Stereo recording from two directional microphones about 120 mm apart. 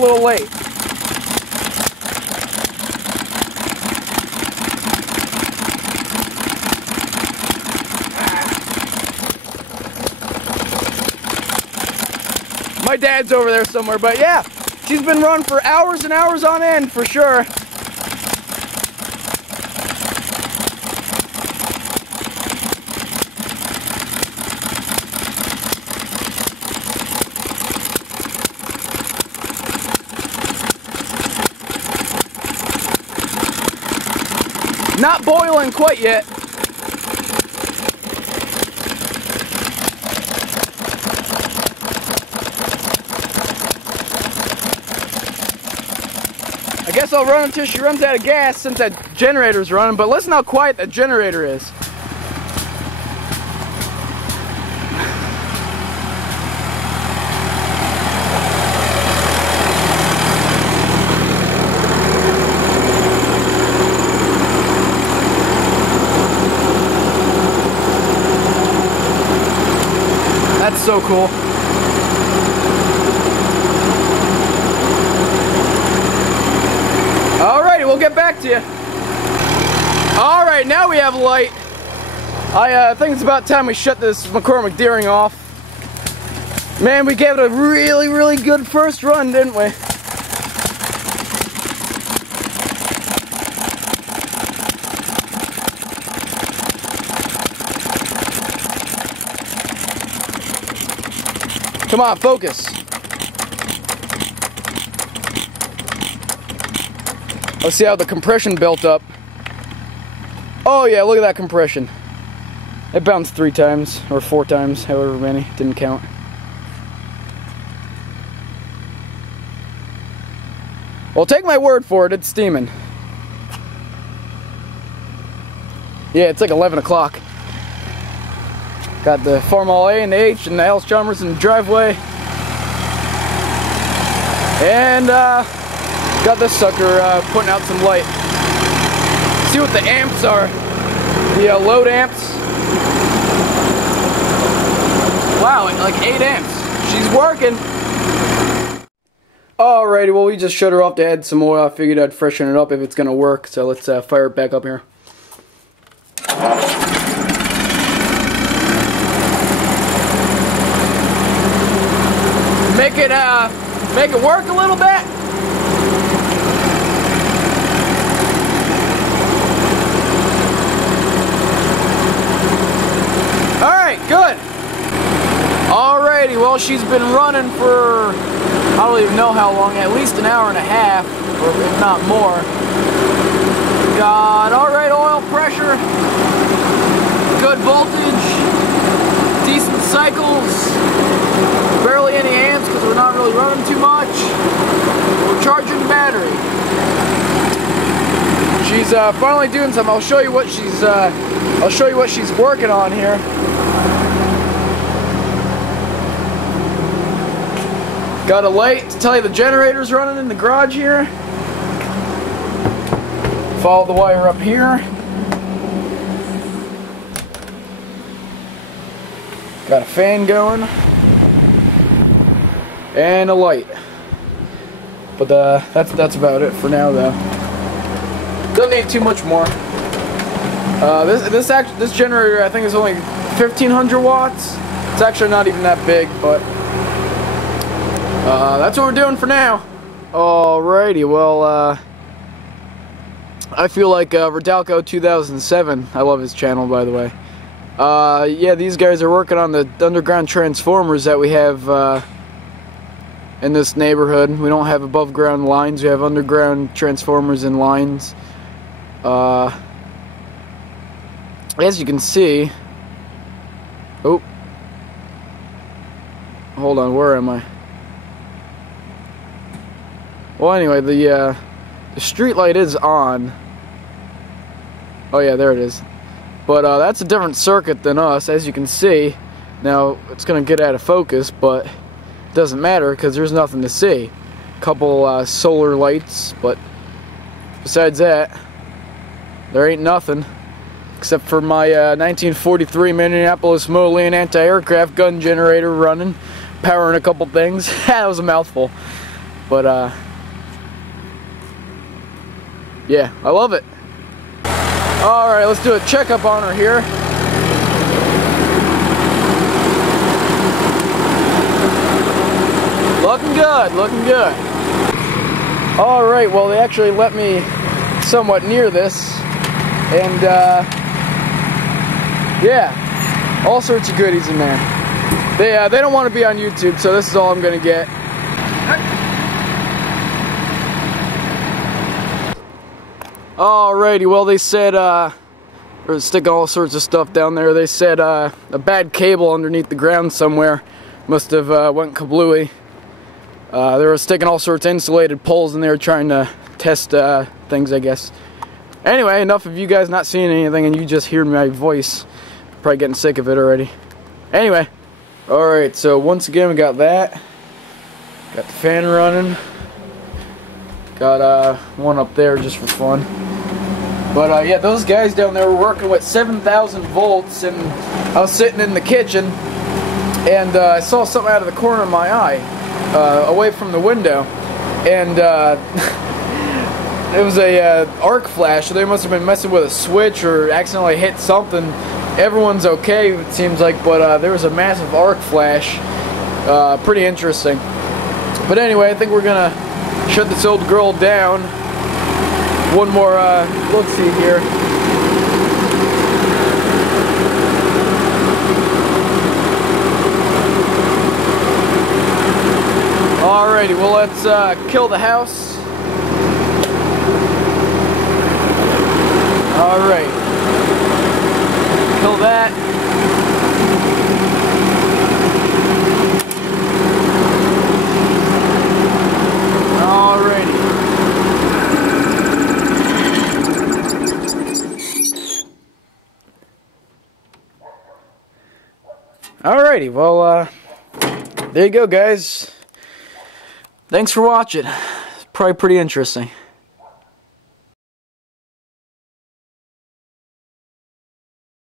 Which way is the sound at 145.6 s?
15° right (ahead or behind).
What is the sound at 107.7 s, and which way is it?
Speech, 40° right (ahead or behind).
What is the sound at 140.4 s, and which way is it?
Vehicle, 15° right (ahead or behind).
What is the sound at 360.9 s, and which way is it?
Speech, 45° right (ahead or behind).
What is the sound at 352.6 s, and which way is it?
Speech, 35° right (ahead or behind).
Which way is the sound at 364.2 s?
25° right (ahead or behind).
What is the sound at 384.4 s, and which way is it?
Speech, 45° right (ahead or behind).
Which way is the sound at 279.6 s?
45° right (ahead or behind).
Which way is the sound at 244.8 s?
5° right (ahead or behind).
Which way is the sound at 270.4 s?
50° right (ahead or behind).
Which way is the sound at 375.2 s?
50° right (ahead or behind).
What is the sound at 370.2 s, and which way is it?
Speech, 40° right (ahead or behind).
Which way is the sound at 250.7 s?
55° right (ahead or behind).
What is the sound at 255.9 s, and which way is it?
Speech, 45° right (ahead or behind).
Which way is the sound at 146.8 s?
10° right (ahead or behind).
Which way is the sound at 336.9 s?
45° right (ahead or behind).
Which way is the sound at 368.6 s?
45° right (ahead or behind).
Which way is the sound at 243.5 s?
40° right (ahead or behind).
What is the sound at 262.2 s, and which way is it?
Speech, 45° right (ahead or behind).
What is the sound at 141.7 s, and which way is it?
Speech, 15° right (ahead or behind).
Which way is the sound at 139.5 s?
15° right (ahead or behind).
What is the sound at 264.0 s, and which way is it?
Speech, 45° right (ahead or behind).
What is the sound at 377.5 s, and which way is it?
Speech, 45° right (ahead or behind).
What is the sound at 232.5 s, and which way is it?
A man's voice, 45° right (ahead or behind).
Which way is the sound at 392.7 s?
65° right (ahead or behind).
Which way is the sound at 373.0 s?
40° right (ahead or behind).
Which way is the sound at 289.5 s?
50° right (ahead or behind).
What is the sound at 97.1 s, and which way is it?
Engine, 5° right (ahead or behind).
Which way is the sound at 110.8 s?
40° right (ahead or behind).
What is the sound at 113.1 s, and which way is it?
Speech, 45° right (ahead or behind).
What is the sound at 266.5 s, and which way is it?
Speech, 45° right (ahead or behind).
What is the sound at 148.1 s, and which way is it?
Vehicle, centre (ahead or behind).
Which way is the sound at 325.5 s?
40° right (ahead or behind).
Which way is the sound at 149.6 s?
35° right (ahead or behind).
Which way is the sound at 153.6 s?
15° right (ahead or behind).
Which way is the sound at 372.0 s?
35° right (ahead or behind).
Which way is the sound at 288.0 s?
45° right (ahead or behind).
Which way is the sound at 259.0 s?
50° right (ahead or behind).